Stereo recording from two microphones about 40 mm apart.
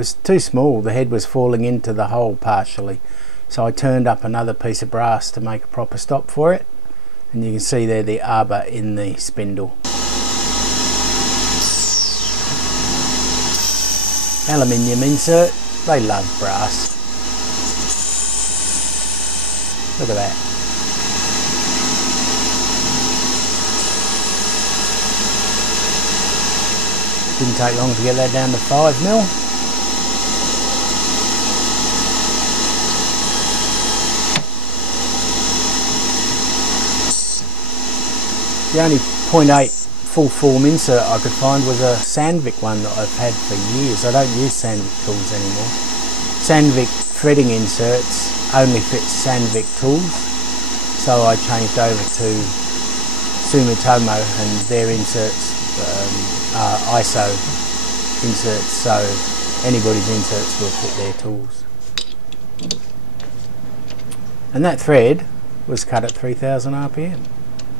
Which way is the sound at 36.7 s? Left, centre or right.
Left.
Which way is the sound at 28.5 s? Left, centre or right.
Centre.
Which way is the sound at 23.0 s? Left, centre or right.
Left.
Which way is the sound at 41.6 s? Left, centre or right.
Centre.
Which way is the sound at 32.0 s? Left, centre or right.
Left.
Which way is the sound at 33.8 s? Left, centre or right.
Left.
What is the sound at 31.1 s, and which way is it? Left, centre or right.
Vacuum cleaner, left.